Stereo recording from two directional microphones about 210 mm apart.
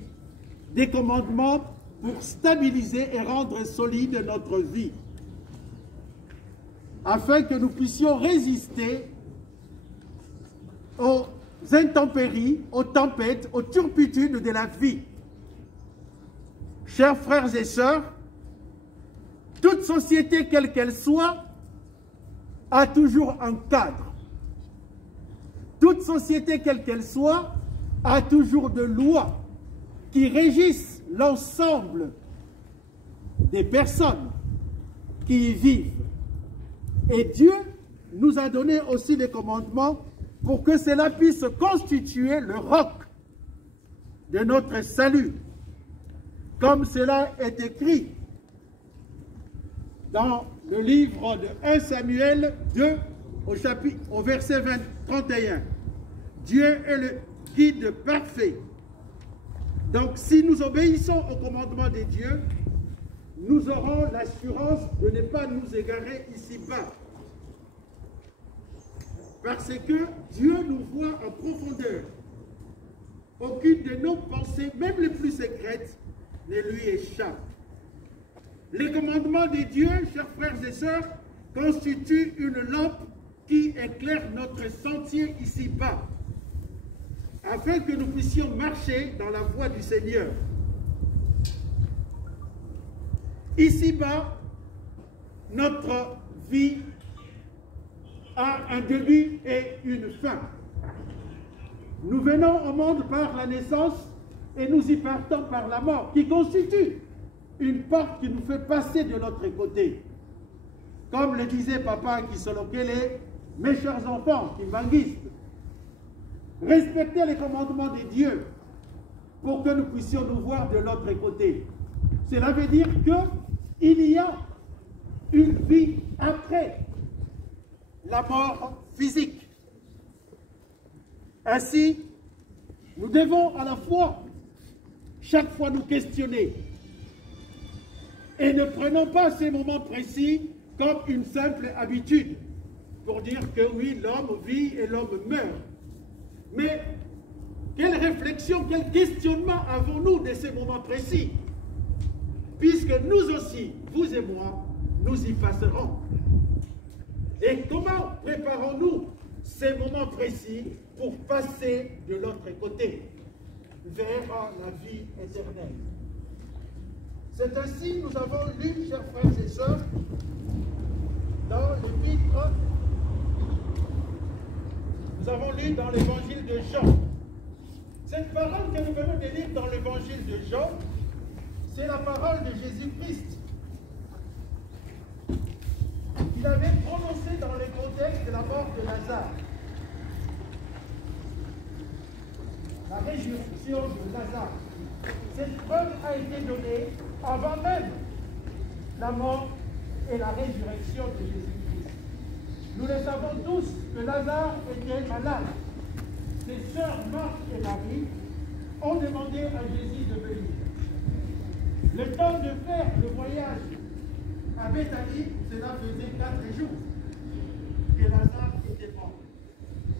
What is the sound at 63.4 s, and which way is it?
A woman's voice, 55° right (ahead or behind).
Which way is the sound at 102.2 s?
45° right (ahead or behind).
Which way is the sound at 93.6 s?
50° right (ahead or behind).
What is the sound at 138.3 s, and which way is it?
Speech, 45° right (ahead or behind).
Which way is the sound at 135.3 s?
35° right (ahead or behind).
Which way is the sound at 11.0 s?
20° left (ahead or behind).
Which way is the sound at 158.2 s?
50° right (ahead or behind).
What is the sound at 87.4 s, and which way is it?
Speech, 55° right (ahead or behind).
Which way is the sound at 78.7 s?
55° right (ahead or behind).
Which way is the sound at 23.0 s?
15° right (ahead or behind).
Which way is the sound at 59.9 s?
55° right (ahead or behind).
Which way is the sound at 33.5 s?
30° right (ahead or behind).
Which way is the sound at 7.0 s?
25° left (ahead or behind).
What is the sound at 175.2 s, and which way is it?
Speech, 35° right (ahead or behind).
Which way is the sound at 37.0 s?
25° right (ahead or behind).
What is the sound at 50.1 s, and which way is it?
A man's voice, 25° right (ahead or behind).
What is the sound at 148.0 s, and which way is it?
Speech, 60° right (ahead or behind).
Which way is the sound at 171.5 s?
20° right (ahead or behind).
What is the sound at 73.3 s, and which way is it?
A man's voice, 50° right (ahead or behind).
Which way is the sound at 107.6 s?
25° right (ahead or behind).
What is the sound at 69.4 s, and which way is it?
A man's voice, 55° right (ahead or behind).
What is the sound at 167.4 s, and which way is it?
Speech, 20° right (ahead or behind).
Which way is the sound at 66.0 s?
55° right (ahead or behind).